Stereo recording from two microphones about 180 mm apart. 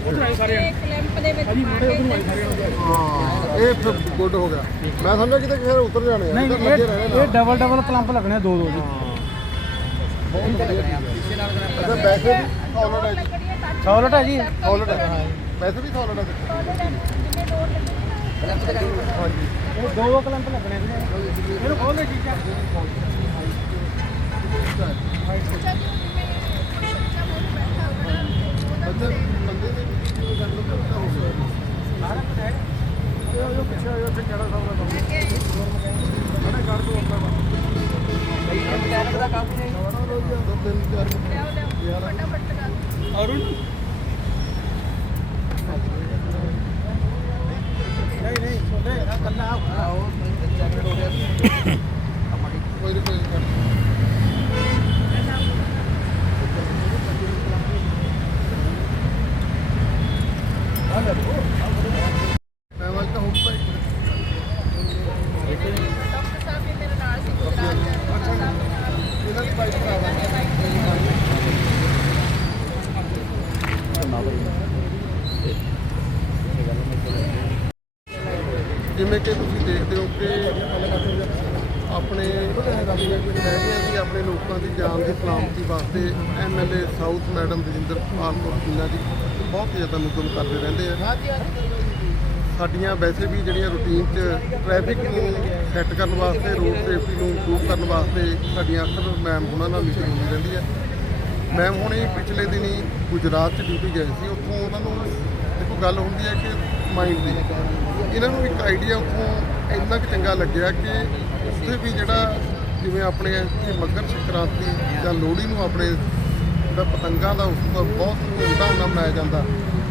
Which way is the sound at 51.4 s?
40° right (ahead or behind).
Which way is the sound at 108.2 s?
Centre (ahead or behind).